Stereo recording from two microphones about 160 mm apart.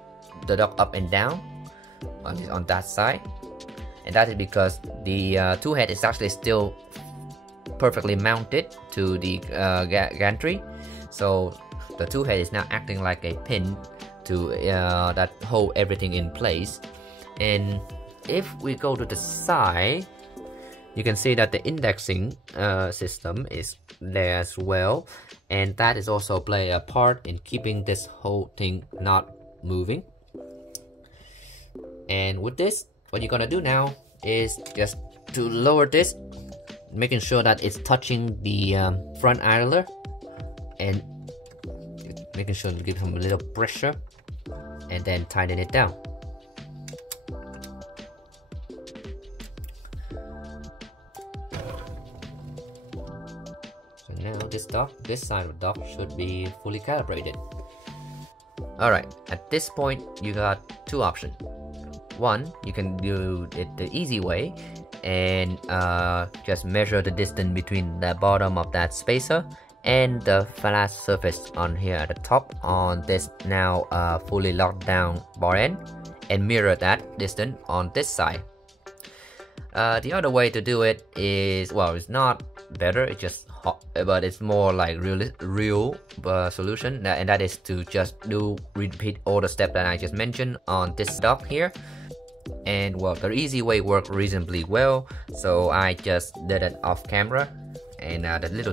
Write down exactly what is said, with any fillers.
the dog up and down on, on that side, and that is because the uh, tool head is actually still perfectly mounted to the uh, gantry, so the tool head is now acting like a pin to uh, that hold everything in place. And if we go to the side, you can see that the indexing uh, system is there as well, and that is also play a part in keeping this whole thing not moving. And with this, what you're gonna do now is just to lower this, making sure that it's touching the um, front idler, and making sure to give him a little pressure, and then tighten it down. So now this dog, this side of the dog should be fully calibrated. Alright, at this point you got two options. One, you can do it the easy way and uh, just measure the distance between the bottom of that spacer and the flat surface on here at the top on this now uh, fully locked down bar end, and mirror that distance on this side. Uh, the other way to do it is, well, it's not better, it's just hot, but it's more like real real uh, solution, and that is to just do repeat all the steps that I just mentioned on this dog here. And well, the easy way worked reasonably well, so I just did it off camera, and uh, the little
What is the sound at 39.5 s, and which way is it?
Speech, 55° left (ahead or behind).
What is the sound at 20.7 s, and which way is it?
Speech, 10° left (ahead or behind).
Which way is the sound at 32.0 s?
45° left (ahead or behind).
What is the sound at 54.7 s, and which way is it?
Speech, 45° left (ahead or behind).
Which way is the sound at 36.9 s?
50° left (ahead or behind).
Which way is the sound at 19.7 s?
20° left (ahead or behind).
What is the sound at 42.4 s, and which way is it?
Speech, 50° left (ahead or behind).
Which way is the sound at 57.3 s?
Centre (ahead or behind).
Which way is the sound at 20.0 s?
Centre (ahead or behind).